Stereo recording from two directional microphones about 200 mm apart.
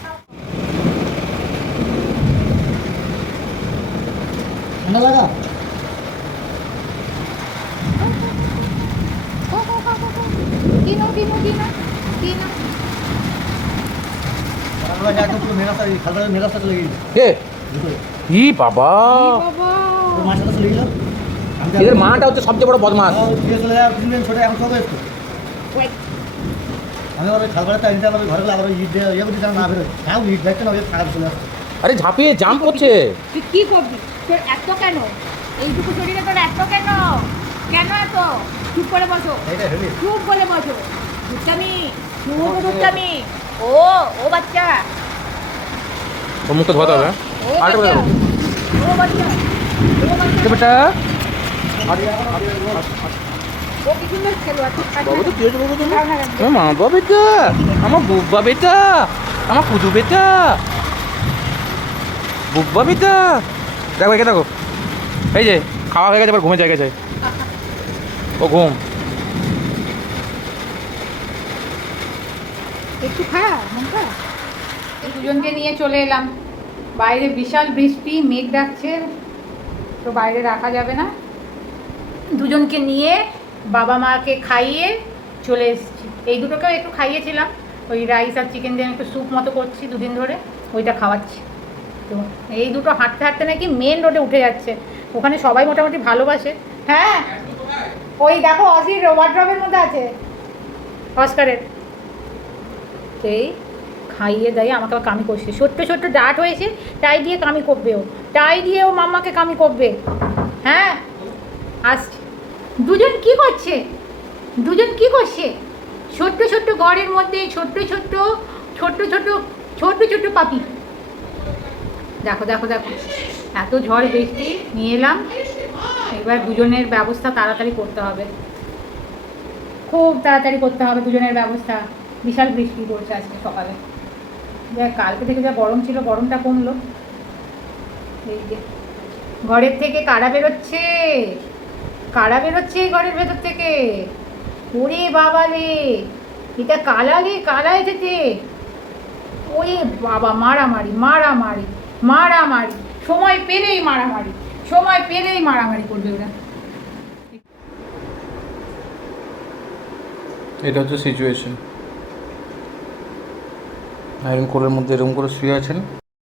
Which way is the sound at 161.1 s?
15° right (ahead or behind).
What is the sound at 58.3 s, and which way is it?
Speech, 5° left (ahead or behind).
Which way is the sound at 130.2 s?
15° right (ahead or behind).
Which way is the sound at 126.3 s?
Centre (ahead or behind).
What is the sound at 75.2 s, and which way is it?
A woman's voice, 5° left (ahead or behind).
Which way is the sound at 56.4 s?
15° left (ahead or behind).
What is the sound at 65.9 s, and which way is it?
Speech, 40° right (ahead or behind).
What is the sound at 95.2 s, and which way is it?
A woman's voice, 10° right (ahead or behind).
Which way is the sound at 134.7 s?
15° right (ahead or behind).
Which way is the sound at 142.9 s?
10° right (ahead or behind).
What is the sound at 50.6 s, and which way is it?
Speech, 10° left (ahead or behind).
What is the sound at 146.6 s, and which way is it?
A woman's voice, 10° right (ahead or behind).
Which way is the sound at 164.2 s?
20° right (ahead or behind).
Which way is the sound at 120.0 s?
Centre (ahead or behind).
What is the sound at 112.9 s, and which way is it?
A woman's voice, centre (ahead or behind).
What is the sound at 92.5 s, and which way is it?
A woman's voice, 5° left (ahead or behind).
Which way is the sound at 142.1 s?
10° right (ahead or behind).